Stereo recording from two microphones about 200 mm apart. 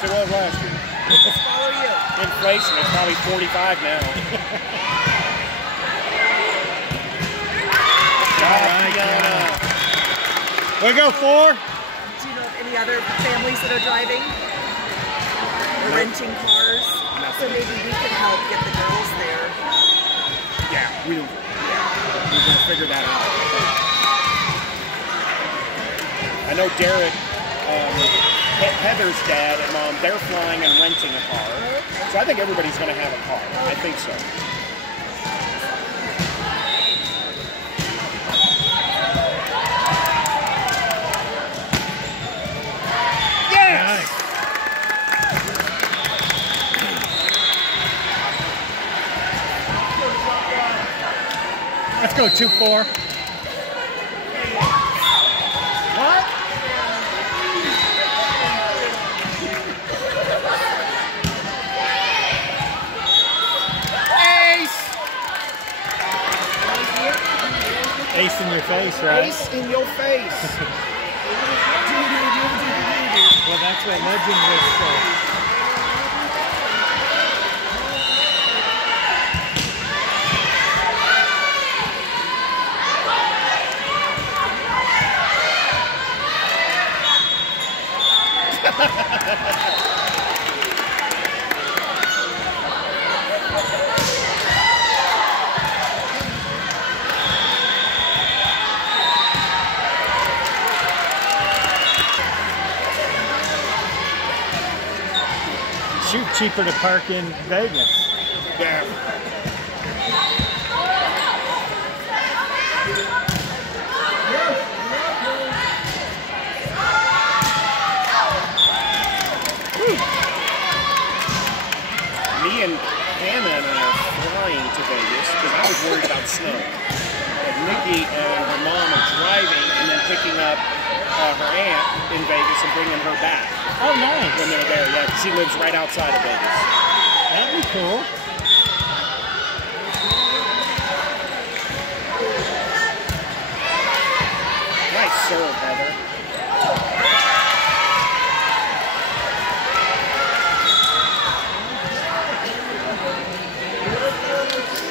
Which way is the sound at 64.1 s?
50° left (ahead or behind).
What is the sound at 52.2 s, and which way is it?
Speech, 45° right (ahead or behind).